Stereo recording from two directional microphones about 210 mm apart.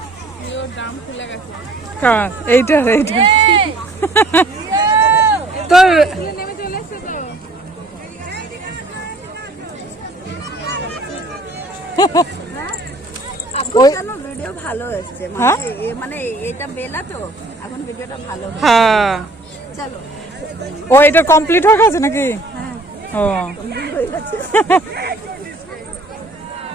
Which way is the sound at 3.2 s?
25° right (ahead or behind).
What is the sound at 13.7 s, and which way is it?
A man's voice, 15° left (ahead or behind).